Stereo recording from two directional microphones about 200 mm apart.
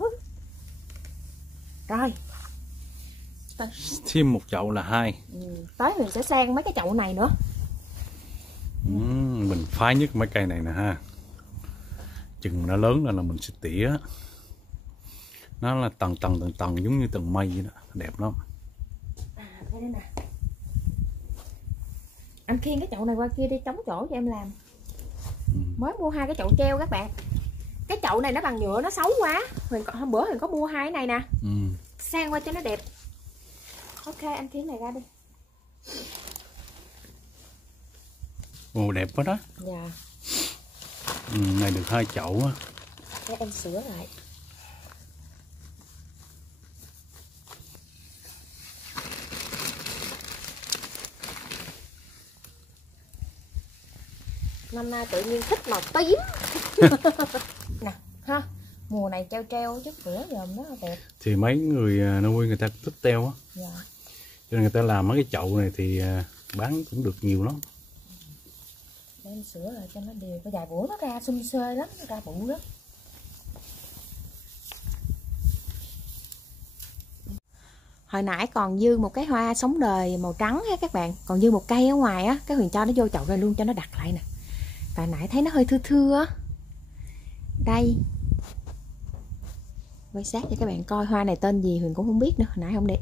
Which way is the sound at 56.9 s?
20° left (ahead or behind).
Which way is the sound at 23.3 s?
15° right (ahead or behind).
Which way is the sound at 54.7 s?
20° left (ahead or behind).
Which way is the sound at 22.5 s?
40° right (ahead or behind).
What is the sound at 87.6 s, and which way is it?
A woman's voice, centre (ahead or behind).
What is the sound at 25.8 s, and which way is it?
Speech, centre (ahead or behind).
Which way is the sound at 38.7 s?
Centre (ahead or behind).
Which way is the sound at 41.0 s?
10° left (ahead or behind).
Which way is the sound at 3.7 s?
5° right (ahead or behind).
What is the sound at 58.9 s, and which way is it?
Speech, 15° left (ahead or behind).